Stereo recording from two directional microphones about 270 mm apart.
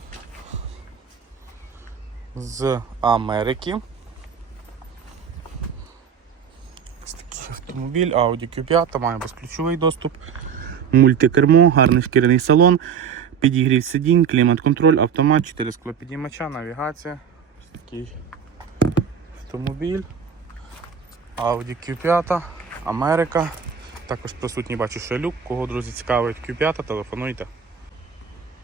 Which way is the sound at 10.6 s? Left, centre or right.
Right.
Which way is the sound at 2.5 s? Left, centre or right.
Centre.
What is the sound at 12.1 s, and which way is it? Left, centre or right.
Speech, right.